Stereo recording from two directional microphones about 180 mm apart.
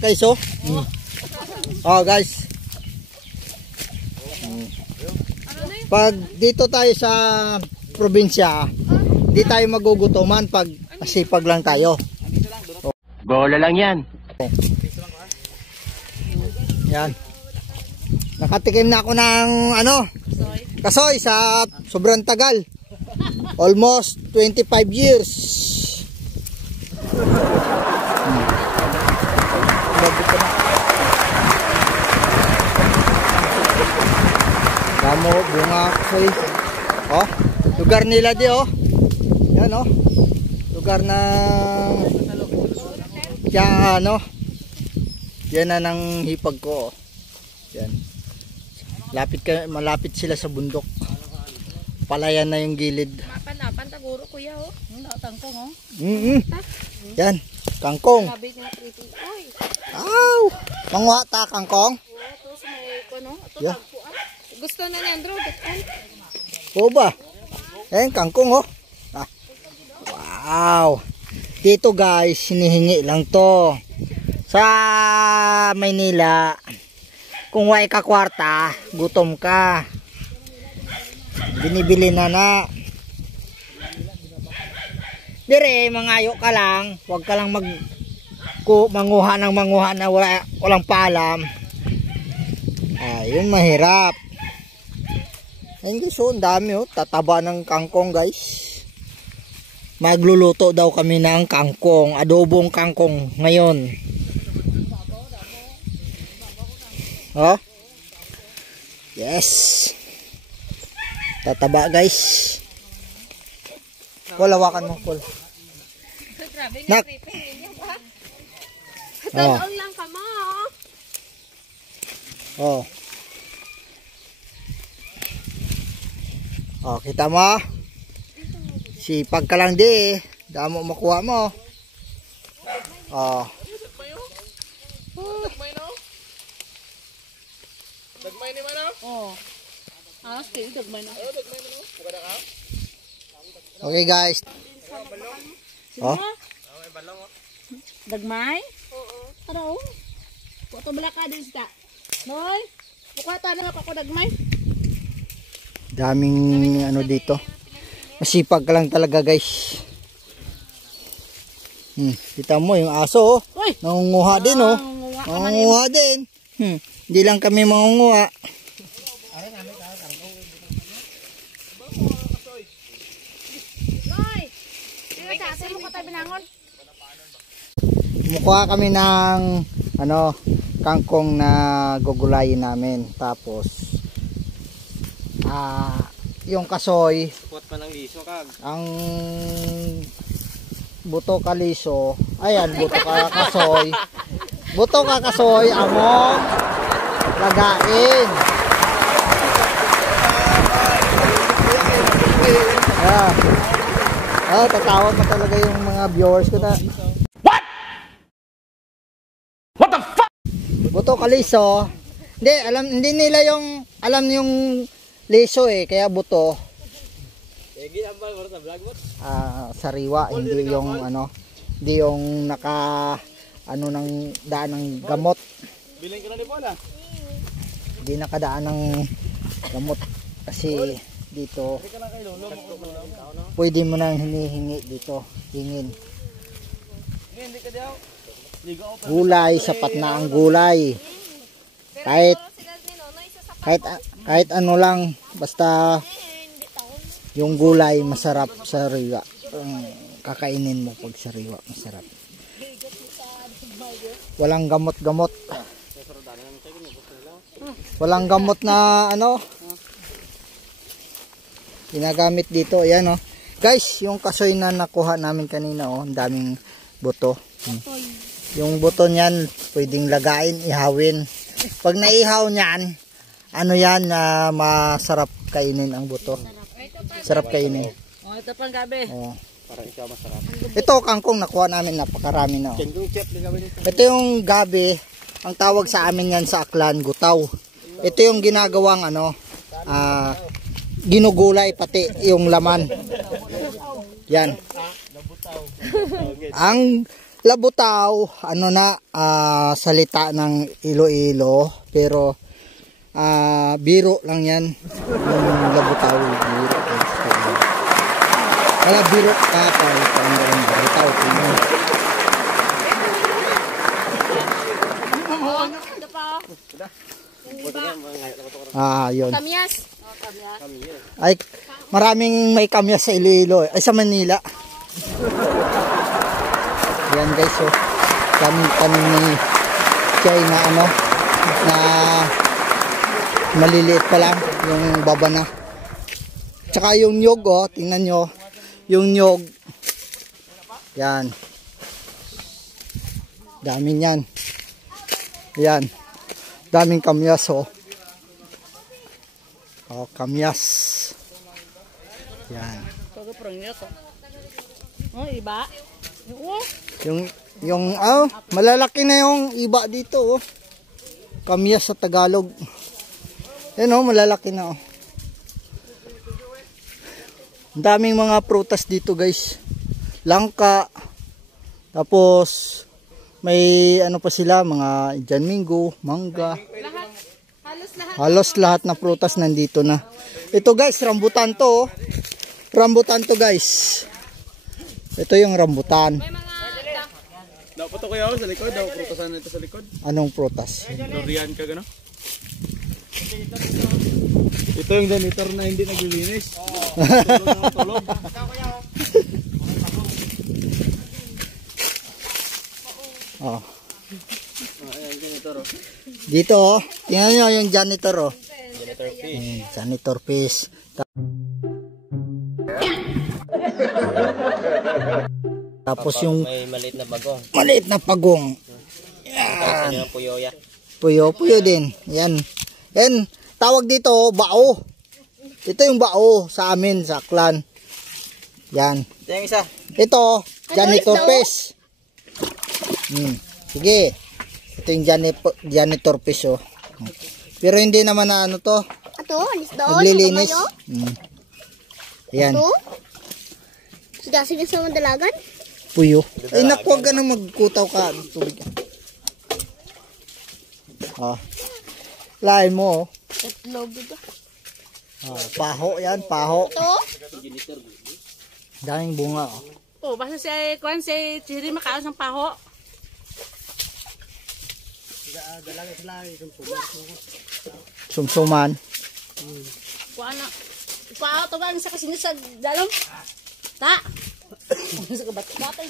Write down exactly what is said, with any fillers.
guys oh. Hmm. Oh guys. Hmm. Pag dito tayo sa probinsya, di tayo magugutuman pag masipag lang tayo. Bola lang yan. Yan. Nakatikim na ako ng ano, kasoy sa sobrang tagal. Almost twenty-five years. Damo, bunga kasoy. Oh, lugar nila di oh. Yan oh. Lugar na kaya ano. Yan na ng hipag ko oh. Yan. Lapit ka, malapit sila sa bundok. Palayan na yung gilid. Mapan-apan taguro kuya oh. Kangkong oh. Mm-hmm. Yan, kangkong. Aw! Mangwa ta kangkong? Oo, to sa may kuno, ato yeah. Gusto na ni Andrew, dakon. Oo ba? Eh, kangkong oh. Ah. Wow. Dito guys, hinihingi lang to. Sa Maynila, kung way ka kwarta, gutom ka. Binibili na na. Dire, mangayo ka lang. Huwag ka lang mag ku, manguha ng manguha na wala, walang paalam. Ayun, mahirap. Ayun guys, oh, ang dami oh. Tataba ng kangkong guys. Magluluto daw kami ng kangkong. Adobong kangkong ngayon. Oh. Yes. Tataba guys. Walawakan mo, Paul. Nak. Oh. lang ka mo. Oh. Oh, kita mo? Sipag ka lang di. Damo makuha mo. Oh. Dagmay ni mano? Oh. Ah, stay dagmay na. Oh, dagmay na mo. Buka na ka. Okay, guys. Oh. Oh, balong oh. Dagmay? Oo. Ano? Foto bala ka din sta. Noy. Buka ta na ako dagmay. Daming ano dito. Masipag ka lang talaga, guys. Hmm, kita mo yung aso oh. Nangunguha din oh. Nangunguha din. Hmm. Hindi lang kami mangunguha. Mukha kami ng ano, kangkong na gugulayin namin. Tapos ah, yung kasoy, ang buto kaliso. Ayan, buto ka kasoy. Buto ka kasoy among lagain. Ah. Ah, tatawa pa talaga yung mga viewers ko na. What? What the fuck? Buto kaliso. Hindi, alam hindi nila yung alam yung liso eh, kaya buto. Ah, sariwa, hindi yung ano, hindi yung naka ano ng daan ng gamot. Bilang ka na ni Paula. Hindi nakadaan ng gamot kasi dito pwede mo nang hinihingi dito, hingin. Gulay, sapat na ang gulay. Kahit kahit kahit ano lang, basta yung gulay masarap, sariwa. Um, kakainin mo pag sariwa, masarap. Walang gamot-gamot. Walang gamot na ano ginagamit dito. Ayan, oh. Guys, yung kasoy na nakuha namin kanina, oh, ang daming buto. Hmm. Yung buto niyan, pwedeng lagain, ihawin. Pag naihaw niyan, ano yan, uh, masarap kainin ang buto. Sarap kainin. Oh, ito pang gabi. Oh. Para ikaw masarap. Ito, kangkong nakuha namin, napakarami na. Oh. Ito yung gabi, ang tawag sa amin yan sa Aklan, gutaw. Ito yung ginagawang ano, ah, uh, ginugulay pati yung laman. Yan. Ang labutaw, ano na, uh, salita ng Iloilo, pero uh, biro lang yan. Yung labutaw, biro. Kaya biro ka pa, ito ang labutaw. Ah, yun. Kamyas. Ay, maraming may kamyas sa Iloilo, ay sa Manila. Yan guys, so kami tanim ni Chay na ano, na maliliit pa lang yung baba na. Tsaka yung nyog, oh, tingnan nyo, yung nyog. Yan. Dami niyan. Yan. Daming kamyas, oh. Oh, kamyas. Yan. Oh, iba. Yung yung oh, malalaki na yung iba dito, oh. Kamyas sa Tagalog. Yan, oh, malalaki na, oh. Ang daming mga prutas dito, guys. Langka. Tapos may ano pa sila, mga Indian Mingo, mangga. Lahat, halos lahat. Halos lahat na prutas nandito na. Ito guys, rambutan to, oh. Rambutan to guys. Ito yung rambutan. May mga dapat ko yaw sa likod, daw prutasan ito sa likod. Anong prutas? Durian ka gano? Ito yung janitor na hindi naglilinis. Tulog na tulog. Oh. Dito, oh. Tingnan nyo yung janitor, oh. Janitor fish. Hmm, janitor fish. Tapos yung may maliit na pagong. Maliit na pagong. Yan. Puyo, ya. Puyo, puyo din. Yan. Yan. Tawag dito, bao. Ito yung bao sa amin, sa Aklan. Yan. Yung isa. Ito, janitor fish. Hmm. Sige. Ito yung janitor, janitor fish, oh. Pero hindi naman na ano to. Ito, naglilinis. Hmm. Yan. Ito? Sige sa mga dalagan? Puyo. Ay, naku, wag ka na magkutaw ka. Tubig. Ah. Lain mo, oh. Itlog ito. Ah, paho yan, paho. Ito? Daming bunga, oh. Oh, basta si Kwan, si Chiri makaon ng paho. Sumsuman. Kuan na. Paho to ba sa kasinusag dalom? Ta.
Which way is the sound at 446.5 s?
90° right.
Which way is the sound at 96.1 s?
10° right (ahead or behind).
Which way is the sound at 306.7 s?
Centre (ahead or behind).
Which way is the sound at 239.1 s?
20° right (ahead or behind).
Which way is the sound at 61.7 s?
30° right (ahead or behind).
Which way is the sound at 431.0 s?
35° right (ahead or behind).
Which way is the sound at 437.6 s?
30° right (ahead or behind).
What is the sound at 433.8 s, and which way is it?
Speech, 25° right (ahead or behind).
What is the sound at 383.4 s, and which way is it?
Speech, 90° right.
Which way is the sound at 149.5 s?
35° left (ahead or behind).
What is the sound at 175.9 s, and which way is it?
Speech, 5° right (ahead or behind).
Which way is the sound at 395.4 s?
40° left (ahead or behind).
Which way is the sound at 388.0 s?
10° right (ahead or behind).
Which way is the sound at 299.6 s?
15° right (ahead or behind).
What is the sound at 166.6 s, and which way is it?
Speech, 60° right (ahead or behind).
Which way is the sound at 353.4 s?
5° right (ahead or behind).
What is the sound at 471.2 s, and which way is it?
Speech, 20° right (ahead or behind).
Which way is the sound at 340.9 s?
10° right (ahead or behind).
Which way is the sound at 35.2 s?
10° left (ahead or behind).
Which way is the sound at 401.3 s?
55° left (ahead or behind).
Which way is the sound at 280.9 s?
5° left (ahead or behind).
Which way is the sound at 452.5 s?
15° right (ahead or behind).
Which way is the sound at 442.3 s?
40° right (ahead or behind).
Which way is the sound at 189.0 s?
25° left (ahead or behind).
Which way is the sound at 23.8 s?
25° right (ahead or behind).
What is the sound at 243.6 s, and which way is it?
Speech, 25° right (ahead or behind).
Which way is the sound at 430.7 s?
50° right (ahead or behind).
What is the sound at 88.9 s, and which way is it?
Speech, 25° right (ahead or behind).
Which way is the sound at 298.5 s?
35° right (ahead or behind).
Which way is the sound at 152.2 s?
25° left (ahead or behind).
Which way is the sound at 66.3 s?
35° left (ahead or behind).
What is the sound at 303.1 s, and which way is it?
Speech, 45° right (ahead or behind).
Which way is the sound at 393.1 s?
50° left (ahead or behind).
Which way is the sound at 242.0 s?
30° right (ahead or behind).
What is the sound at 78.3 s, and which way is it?
Speech, 5° right (ahead or behind).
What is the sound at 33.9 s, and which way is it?
Applause, 10° left (ahead or behind).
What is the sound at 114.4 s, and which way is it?
Speech, 15° right (ahead or behind).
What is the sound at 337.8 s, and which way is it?
Speech, 20° right (ahead or behind).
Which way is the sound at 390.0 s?
30° right (ahead or behind).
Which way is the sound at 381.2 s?
5° right (ahead or behind).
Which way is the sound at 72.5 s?
55° right (ahead or behind).